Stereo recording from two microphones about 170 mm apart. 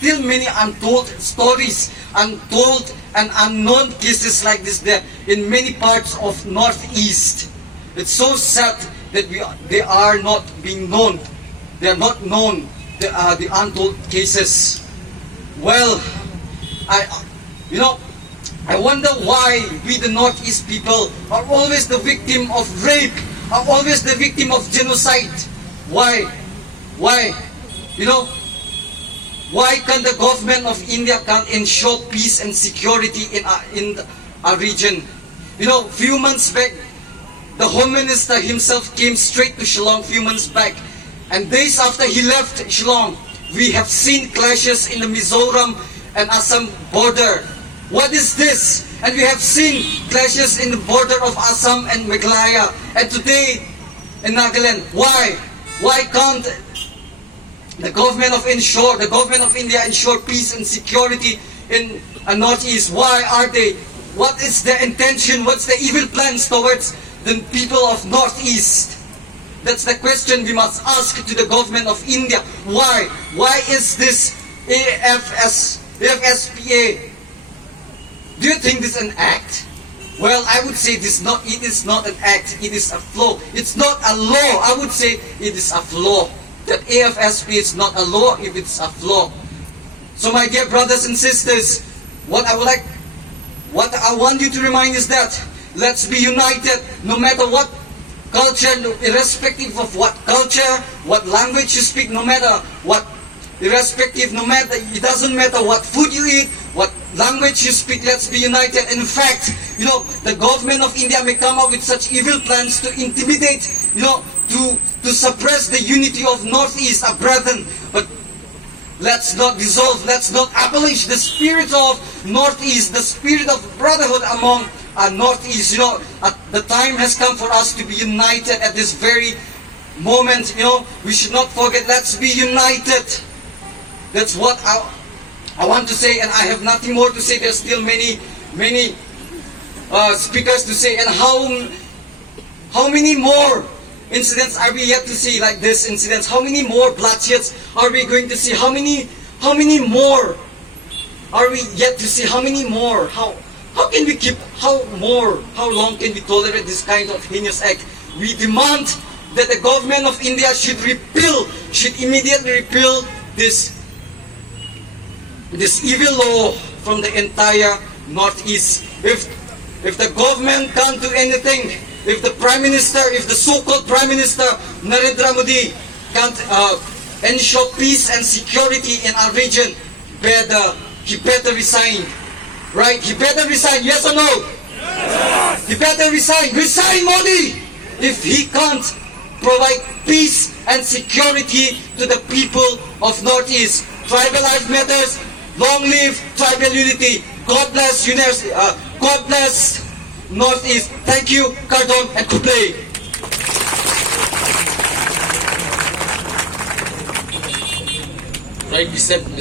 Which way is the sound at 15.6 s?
75° left (ahead or behind).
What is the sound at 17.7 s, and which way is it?
A man's voice, 75° left (ahead or behind).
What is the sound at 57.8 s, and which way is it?
A man's voice, 75° left (ahead or behind).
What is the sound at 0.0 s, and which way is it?
A man's voice, 75° left (ahead or behind).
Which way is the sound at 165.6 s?
75° left (ahead or behind).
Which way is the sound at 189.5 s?
70° left (ahead or behind).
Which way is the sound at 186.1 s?
75° left (ahead or behind).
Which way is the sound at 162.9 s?
75° left (ahead or behind).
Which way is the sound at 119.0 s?
75° left (ahead or behind).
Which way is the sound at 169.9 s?
70° left (ahead or behind).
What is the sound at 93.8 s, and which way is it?
A man's voice, 75° left (ahead or behind).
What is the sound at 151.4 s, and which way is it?
Speech, 75° left (ahead or behind).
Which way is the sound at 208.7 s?
70° left (ahead or behind).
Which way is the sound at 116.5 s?
75° left (ahead or behind).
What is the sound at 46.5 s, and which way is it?
A man's voice, 75° left (ahead or behind).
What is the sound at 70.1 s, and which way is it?
Speech, 70° left (ahead or behind).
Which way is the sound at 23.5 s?
75° left (ahead or behind).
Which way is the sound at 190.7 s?
75° left (ahead or behind).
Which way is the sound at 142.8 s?
75° left (ahead or behind).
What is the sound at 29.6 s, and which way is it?
Speech, 75° left (ahead or behind).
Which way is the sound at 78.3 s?
80° left.